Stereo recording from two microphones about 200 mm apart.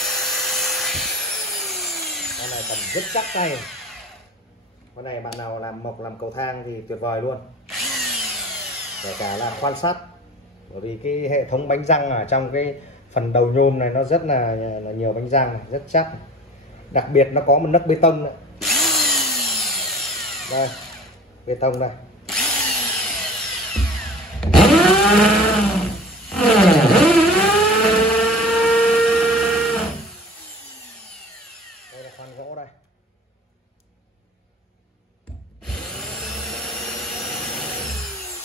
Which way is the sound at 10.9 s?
35° left (ahead or behind).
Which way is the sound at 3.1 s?
35° left (ahead or behind).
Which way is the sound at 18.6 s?
Centre (ahead or behind).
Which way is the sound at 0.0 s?
Centre (ahead or behind).